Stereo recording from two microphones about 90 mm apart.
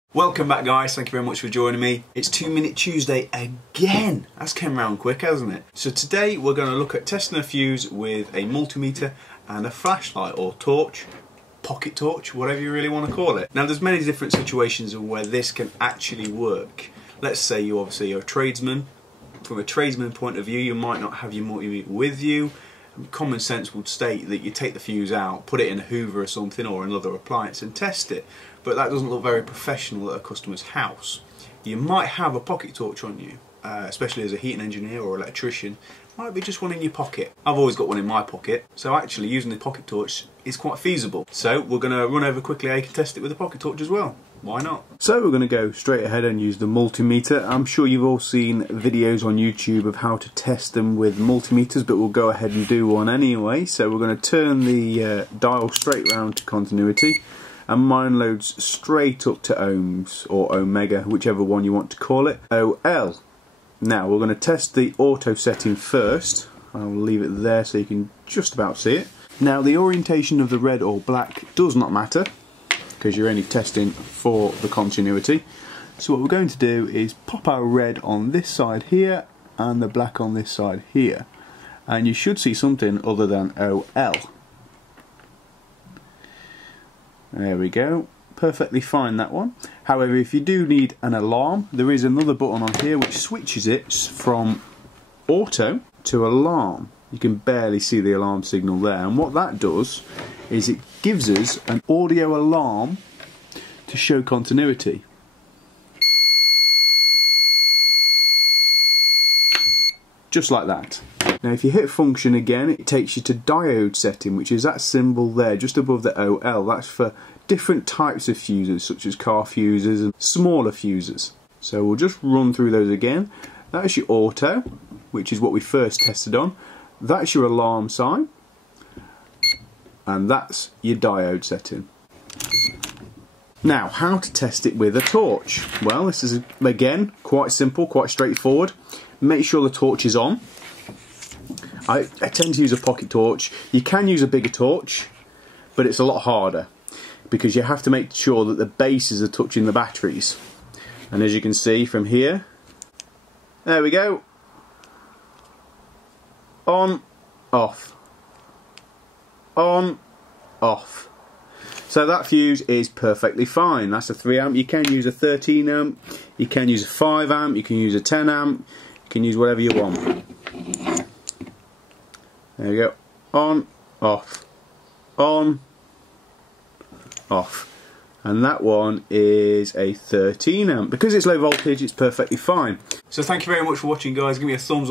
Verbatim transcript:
Welcome back, guys. Thank you very much for joining me. It's Two Minute Tuesday again. That's came round quick, hasn't it? So today we're going to look at testing a fuse with a multimeter and a flashlight or torch, pocket torch, whatever you really want to call it. Now there's many different situations of where this can actually work. Let's say you obviously you're a tradesman. From a tradesman point of view, you might not have your multimeter with you. Common sense would state that you take the fuse out, put it in a Hoover or something or another appliance and test it. But that doesn't look very professional at a customer's house. You might have a pocket torch on you, uh, especially as a heating engineer or electrician. Might be just one in your pocket. I've always got one in my pocket, so actually using the pocket torch is quite feasible. So we're going to run over quickly how you can test it with a pocket torch as well. Why not? So we're going to go straight ahead and use the multimeter. I'm sure you've all seen videos on YouTube of how to test them with multimeters, but we'll go ahead and do one anyway. So we're going to turn the uh, dial straight round to continuity, and mine loads straight up to ohms or omega, whichever one you want to call it, O L. Now we're going to test the auto setting first. I'll leave it there so you can just about see it. Now the orientation of the red or black does not matter, because you're only testing for the continuity. So what we're going to do is pop our red on this side here and the black on this side here, and you should see something other than O L. There we go, perfectly fine, that one. However, if you do need an alarm, there is another button on here which switches it from auto to alarm. You can barely see the alarm signal there, and what that does is it gives us an audio alarm to show continuity. Just like that. Now if you hit function again, it takes you to diode setting, which is that symbol there just above the O L. That's for different types of fuses, such as car fuses and smaller fuses. So we'll just run through those again. That's your auto, which is what we first tested on. That's your alarm sign, and that's your diode setting. Now, how to test it with a torch? Well, this is again quite simple, quite straightforward. Make sure the torch is on. I, I tend to use a pocket torch. You can use a bigger torch, but it's a lot harder because you have to make sure that the bases are touching the batteries. And as you can see from here, there we go. On, off, on, off. So that fuse is perfectly fine. That's a three amp. You can use a thirteen amp, you can use a five amp, you can use a ten amp, you can use whatever you want. There we go. On, off, on, off. And that one is a thirteen amp. Because it's low voltage, it's perfectly fine. So thank you very much for watching, guys. Give me a thumbs up.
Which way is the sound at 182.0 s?
45° left (ahead or behind).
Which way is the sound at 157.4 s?
50° left (ahead or behind).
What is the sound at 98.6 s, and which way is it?
Speech, 30° left (ahead or behind).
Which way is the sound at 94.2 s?
25° left (ahead or behind).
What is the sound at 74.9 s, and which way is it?
Speech, 50° left (ahead or behind).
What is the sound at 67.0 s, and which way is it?
Speech, 50° left (ahead or behind).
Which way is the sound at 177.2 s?
50° left (ahead or behind).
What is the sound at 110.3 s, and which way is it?
Speech, 50° left (ahead or behind).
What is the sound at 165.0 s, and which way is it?
Speech, 40° left (ahead or behind).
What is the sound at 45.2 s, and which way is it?
Speech, 30° left (ahead or behind).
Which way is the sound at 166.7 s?
55° left (ahead or behind).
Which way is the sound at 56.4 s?
40° left (ahead or behind).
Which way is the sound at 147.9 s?
55° left (ahead or behind).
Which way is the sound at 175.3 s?
50° left (ahead or behind).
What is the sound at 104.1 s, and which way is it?
Speech, 60° left (ahead or behind).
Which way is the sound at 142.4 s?
60° left (ahead or behind).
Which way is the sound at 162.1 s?
50° left (ahead or behind).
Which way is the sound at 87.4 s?
40° left (ahead or behind).